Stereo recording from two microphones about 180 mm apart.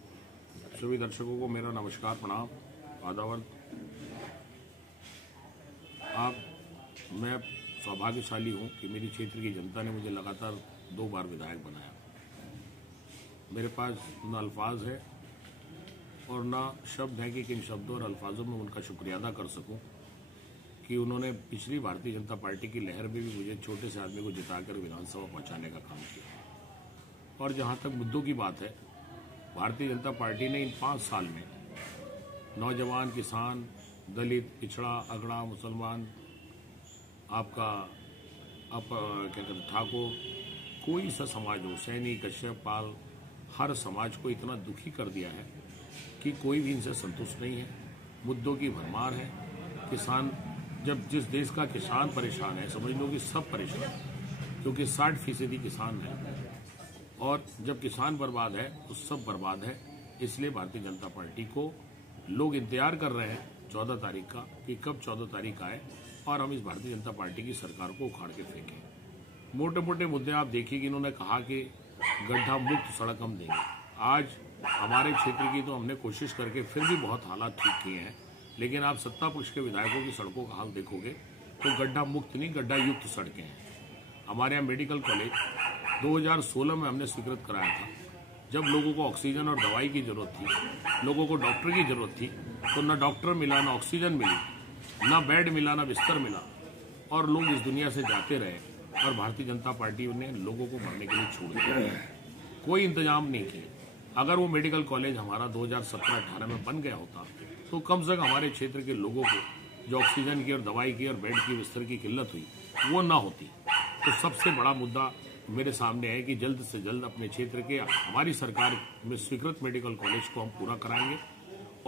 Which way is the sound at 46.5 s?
40° left (ahead or behind).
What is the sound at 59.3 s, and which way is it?
A man's voice, 35° left (ahead or behind).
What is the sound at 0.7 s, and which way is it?
A man's voice, 45° left (ahead or behind).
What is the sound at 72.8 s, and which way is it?
A man's voice, 40° left (ahead or behind).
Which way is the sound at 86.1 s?
40° left (ahead or behind).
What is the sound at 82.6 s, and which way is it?
Speech, 35° left (ahead or behind).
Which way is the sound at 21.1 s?
40° left (ahead or behind).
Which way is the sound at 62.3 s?
35° left (ahead or behind).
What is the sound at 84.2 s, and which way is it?
Speech, 35° left (ahead or behind).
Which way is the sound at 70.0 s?
35° left (ahead or behind).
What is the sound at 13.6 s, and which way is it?
A man's voice, 40° left (ahead or behind).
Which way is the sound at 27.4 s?
35° left (ahead or behind).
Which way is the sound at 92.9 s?
30° left (ahead or behind).